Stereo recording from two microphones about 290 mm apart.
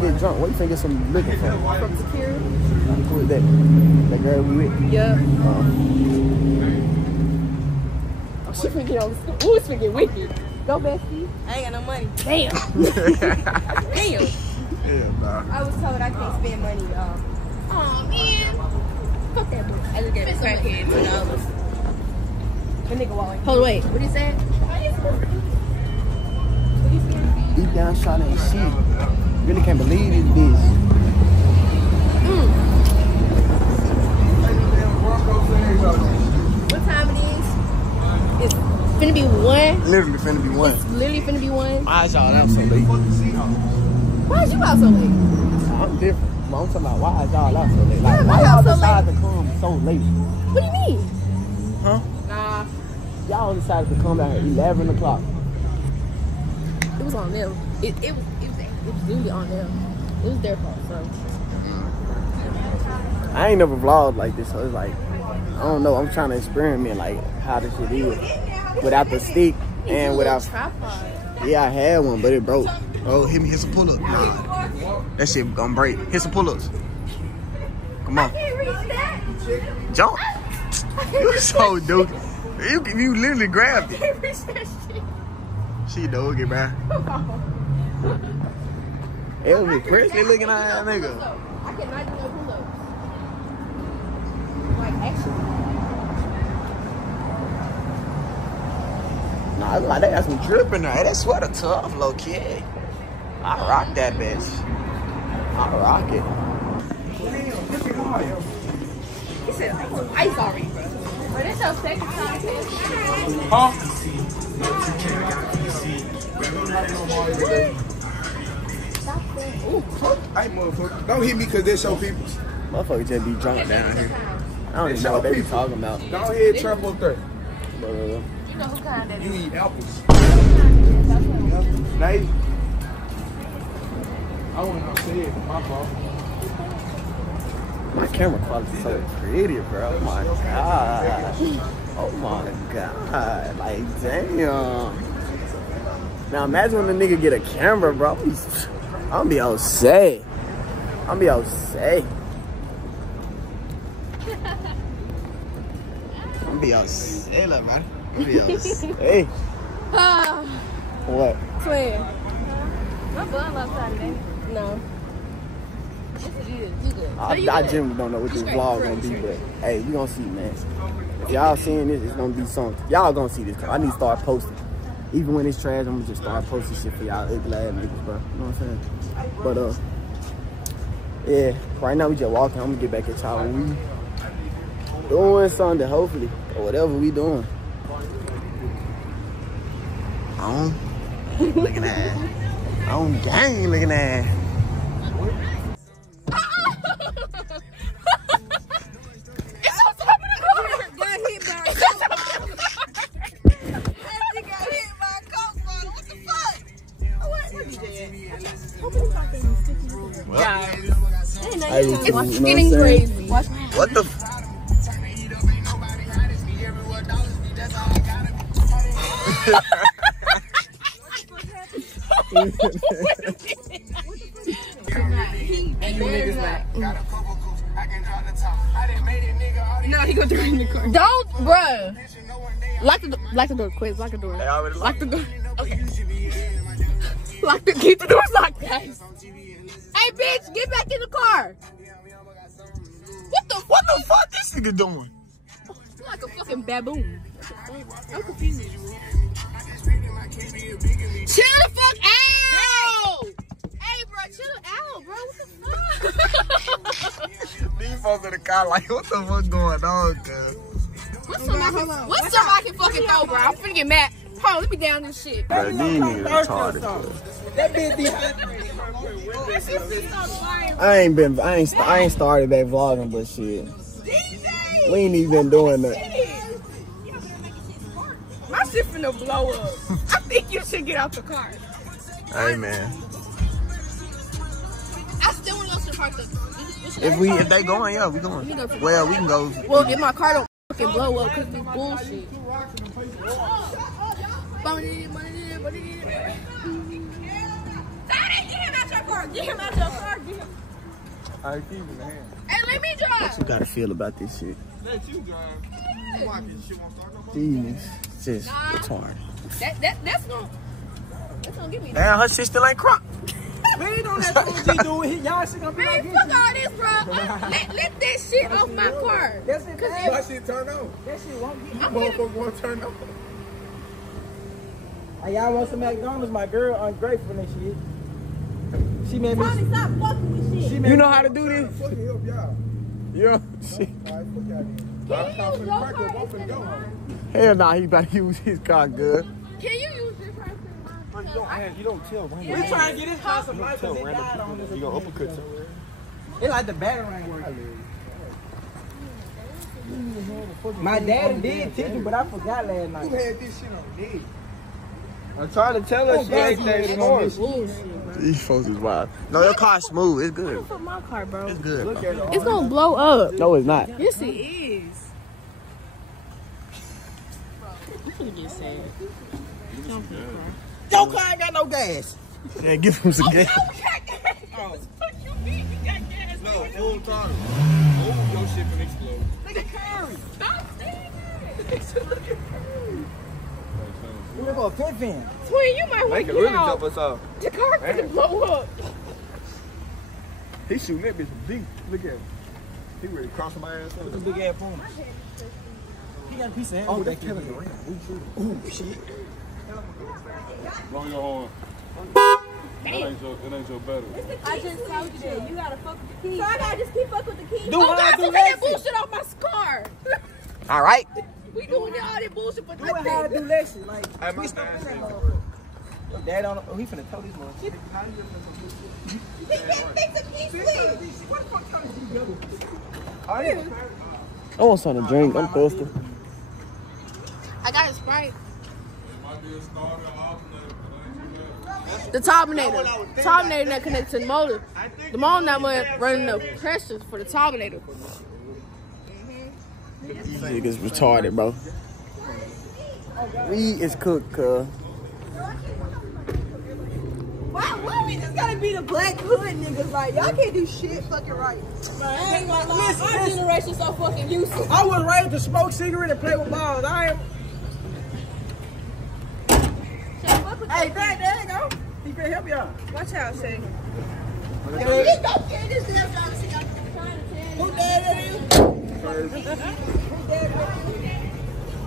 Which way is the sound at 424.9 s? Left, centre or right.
Left.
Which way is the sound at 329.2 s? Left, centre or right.
Centre.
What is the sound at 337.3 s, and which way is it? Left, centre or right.
Speech, left.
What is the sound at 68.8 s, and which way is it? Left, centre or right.
Speech, centre.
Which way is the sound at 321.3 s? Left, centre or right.
Left.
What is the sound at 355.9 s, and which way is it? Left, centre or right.
A man's voice, left.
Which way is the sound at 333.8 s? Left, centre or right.
Left.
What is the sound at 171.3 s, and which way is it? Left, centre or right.
Speech, centre.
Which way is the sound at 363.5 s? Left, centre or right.
Left.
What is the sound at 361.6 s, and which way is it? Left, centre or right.
Speech, centre.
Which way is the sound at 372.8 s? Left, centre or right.
Left.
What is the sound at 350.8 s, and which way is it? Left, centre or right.
Speech, left.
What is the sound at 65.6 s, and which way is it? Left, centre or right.
Speech, centre.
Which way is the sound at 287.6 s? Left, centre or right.
Centre.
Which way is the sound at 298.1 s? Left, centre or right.
Right.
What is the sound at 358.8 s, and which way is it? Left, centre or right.
Speech, centre.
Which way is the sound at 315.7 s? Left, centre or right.
Left.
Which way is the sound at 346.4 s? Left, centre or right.
Centre.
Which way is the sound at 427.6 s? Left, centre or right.
Centre.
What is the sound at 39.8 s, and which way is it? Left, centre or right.
Speech, centre.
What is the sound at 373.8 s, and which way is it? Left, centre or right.
Chicken, left.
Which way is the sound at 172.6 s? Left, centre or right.
Centre.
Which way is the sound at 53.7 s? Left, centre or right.
Centre.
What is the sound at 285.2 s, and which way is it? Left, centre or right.
Music, right.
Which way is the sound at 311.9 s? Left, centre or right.
Centre.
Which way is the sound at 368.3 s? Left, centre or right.
Centre.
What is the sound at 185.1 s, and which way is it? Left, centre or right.
Speech, centre.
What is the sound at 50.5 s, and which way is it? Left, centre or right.
Speech, centre.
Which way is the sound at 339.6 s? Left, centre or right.
Left.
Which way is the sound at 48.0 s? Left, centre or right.
Centre.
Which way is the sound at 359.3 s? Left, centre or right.
Centre.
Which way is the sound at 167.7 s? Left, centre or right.
Centre.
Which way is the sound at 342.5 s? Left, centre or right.
Centre.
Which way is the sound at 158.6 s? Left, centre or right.
Left.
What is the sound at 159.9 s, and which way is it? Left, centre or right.
Babbling, centre.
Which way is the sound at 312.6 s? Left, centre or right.
Centre.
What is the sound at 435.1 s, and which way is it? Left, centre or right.
A woman's voice, centre.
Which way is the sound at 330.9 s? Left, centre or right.
Left.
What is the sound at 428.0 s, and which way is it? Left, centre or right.
Speech, right.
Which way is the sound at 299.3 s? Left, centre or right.
Centre.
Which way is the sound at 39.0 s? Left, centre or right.
Left.